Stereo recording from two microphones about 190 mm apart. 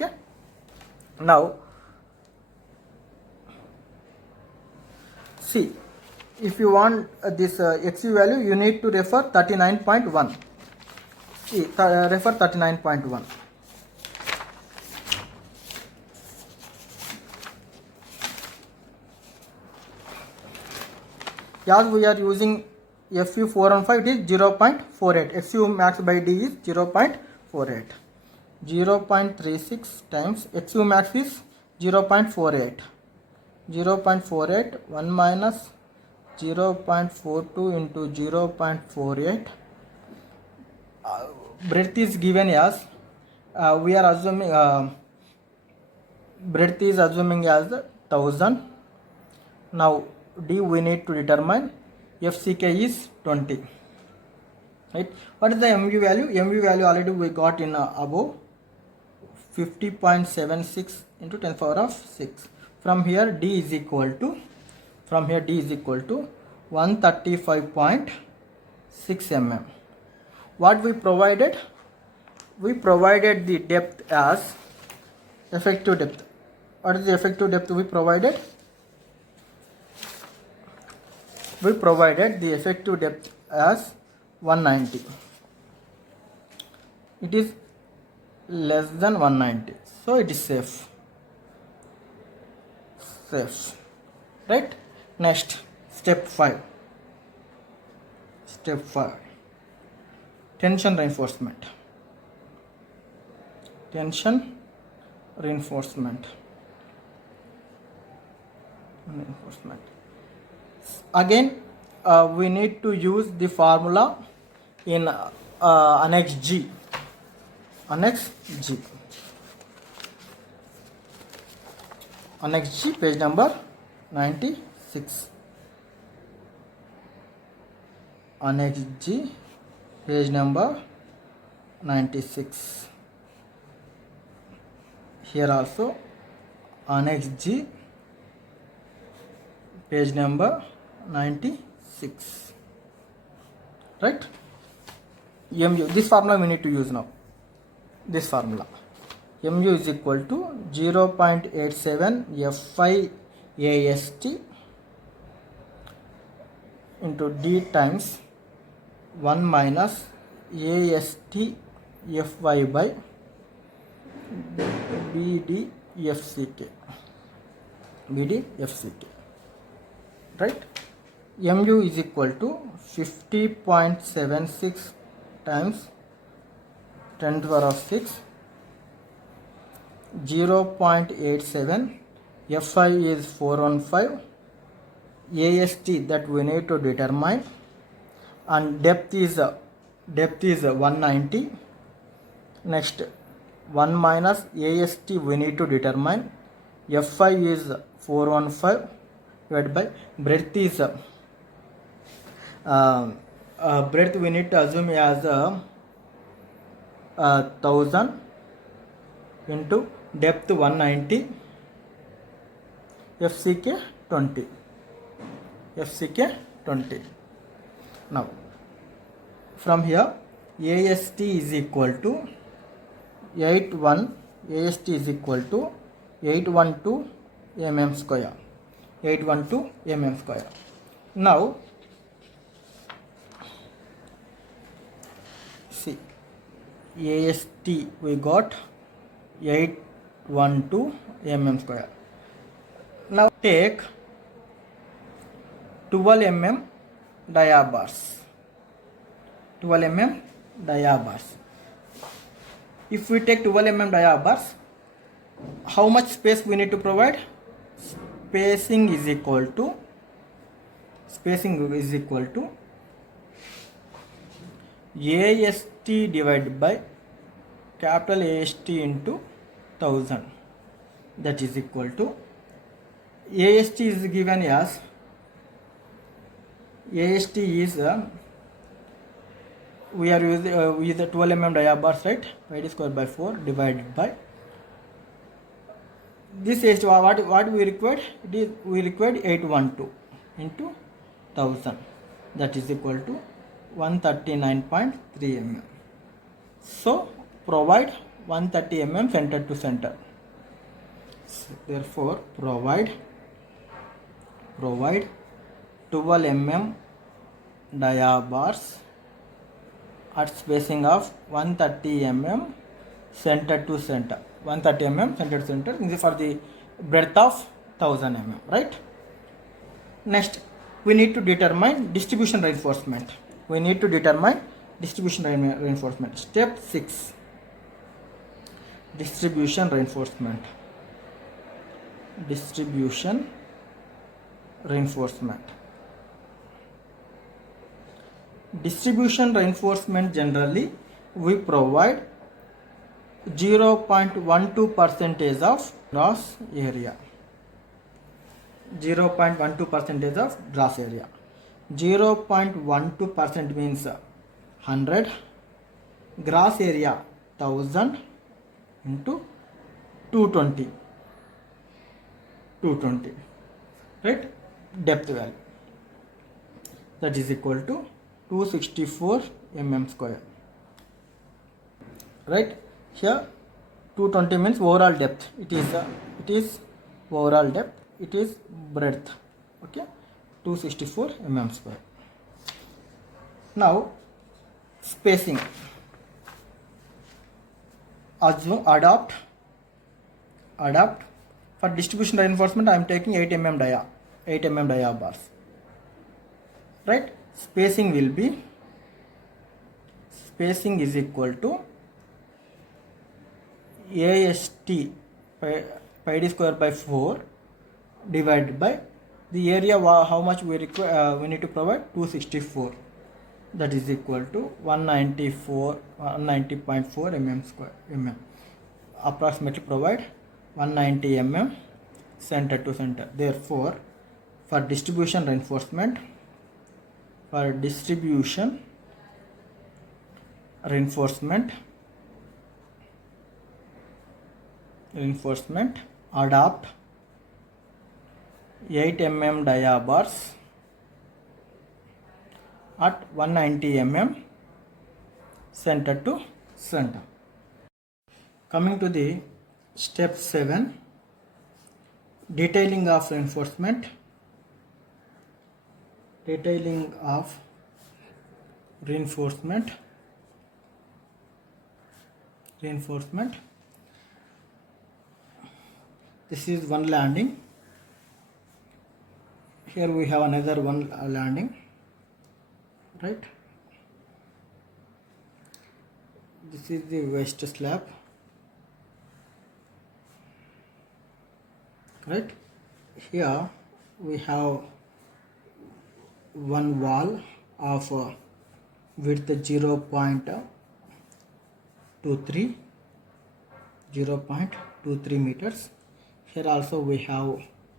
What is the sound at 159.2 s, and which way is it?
Speech, 35° right (ahead or behind).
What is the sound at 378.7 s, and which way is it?
Speech, 25° right (ahead or behind).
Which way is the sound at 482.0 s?
45° right (ahead or behind).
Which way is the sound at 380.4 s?
30° right (ahead or behind).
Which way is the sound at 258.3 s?
40° right (ahead or behind).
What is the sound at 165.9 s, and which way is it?
Speech, 20° right (ahead or behind).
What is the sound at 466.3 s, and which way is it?
Speech, 45° right (ahead or behind).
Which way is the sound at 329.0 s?
35° right (ahead or behind).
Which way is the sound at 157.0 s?
20° right (ahead or behind).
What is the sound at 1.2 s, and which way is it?
Speech, 15° right (ahead or behind).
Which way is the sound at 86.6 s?
25° right (ahead or behind).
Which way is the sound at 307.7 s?
30° right (ahead or behind).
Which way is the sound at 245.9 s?
40° right (ahead or behind).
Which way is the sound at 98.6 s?
35° right (ahead or behind).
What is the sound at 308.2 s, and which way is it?
Speech, 30° right (ahead or behind).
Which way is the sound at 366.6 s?
35° right (ahead or behind).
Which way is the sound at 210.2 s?
40° right (ahead or behind).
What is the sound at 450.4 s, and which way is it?
Speech, 50° right (ahead or behind).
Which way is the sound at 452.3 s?
45° right (ahead or behind).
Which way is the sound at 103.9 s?
30° right (ahead or behind).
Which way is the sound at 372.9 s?
25° right (ahead or behind).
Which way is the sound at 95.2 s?
30° right (ahead or behind).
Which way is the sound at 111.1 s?
30° right (ahead or behind).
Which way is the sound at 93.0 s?
25° right (ahead or behind).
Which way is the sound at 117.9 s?
20° right (ahead or behind).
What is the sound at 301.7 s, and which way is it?
Speech, 35° right (ahead or behind).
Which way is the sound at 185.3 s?
30° right (ahead or behind).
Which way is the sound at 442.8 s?
35° right (ahead or behind).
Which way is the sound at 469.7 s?
45° right (ahead or behind).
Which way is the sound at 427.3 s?
40° right (ahead or behind).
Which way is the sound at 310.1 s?
30° right (ahead or behind).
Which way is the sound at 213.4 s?
20° right (ahead or behind).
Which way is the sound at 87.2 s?
25° right (ahead or behind).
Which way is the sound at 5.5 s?
20° right (ahead or behind).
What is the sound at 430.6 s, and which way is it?
Speech, 40° right (ahead or behind).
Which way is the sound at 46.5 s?
30° right (ahead or behind).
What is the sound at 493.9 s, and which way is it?
Speech, 45° right (ahead or behind).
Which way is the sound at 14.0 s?
30° left (ahead or behind).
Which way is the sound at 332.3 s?
30° right (ahead or behind).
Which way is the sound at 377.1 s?
25° right (ahead or behind).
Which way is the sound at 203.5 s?
40° right (ahead or behind).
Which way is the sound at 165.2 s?
25° right (ahead or behind).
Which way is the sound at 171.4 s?
25° right (ahead or behind).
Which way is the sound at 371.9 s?
25° right (ahead or behind).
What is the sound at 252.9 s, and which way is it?
Speech, 45° right (ahead or behind).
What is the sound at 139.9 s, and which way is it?
Speech, 35° right (ahead or behind).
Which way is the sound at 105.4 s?
30° right (ahead or behind).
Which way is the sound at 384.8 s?
35° right (ahead or behind).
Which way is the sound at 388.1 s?
45° right (ahead or behind).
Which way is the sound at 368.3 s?
30° right (ahead or behind).